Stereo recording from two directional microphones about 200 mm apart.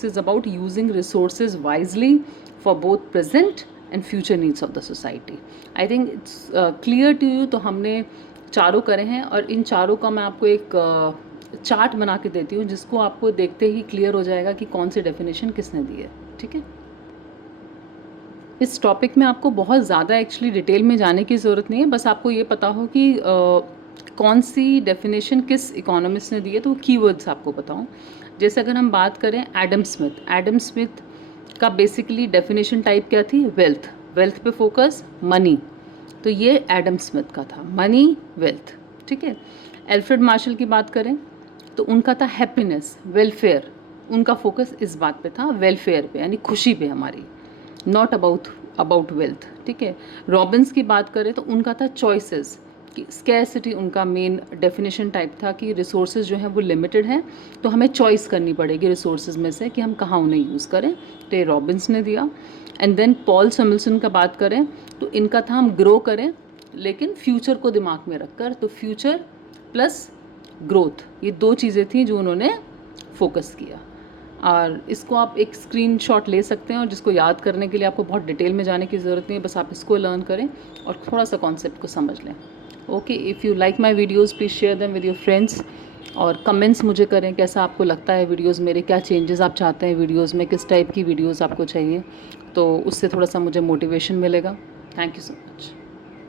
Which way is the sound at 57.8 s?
50° right (ahead or behind).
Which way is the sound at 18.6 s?
50° right (ahead or behind).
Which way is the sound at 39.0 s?
50° right (ahead or behind).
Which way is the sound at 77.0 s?
50° right (ahead or behind).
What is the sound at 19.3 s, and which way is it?
Speech, 50° right (ahead or behind).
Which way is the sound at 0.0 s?
50° right (ahead or behind).